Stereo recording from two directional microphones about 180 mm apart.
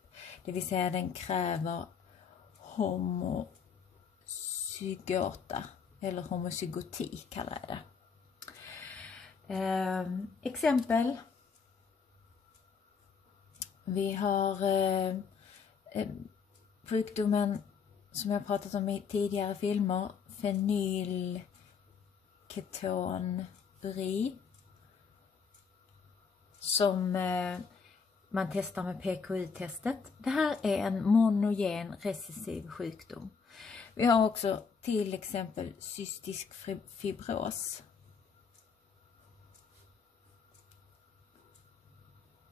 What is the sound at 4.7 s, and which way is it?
Speech, 40° left (ahead or behind).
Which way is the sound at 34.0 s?
25° left (ahead or behind).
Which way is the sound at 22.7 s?
35° left (ahead or behind).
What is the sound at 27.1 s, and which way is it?
Speech, 10° left (ahead or behind).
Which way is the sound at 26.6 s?
30° left (ahead or behind).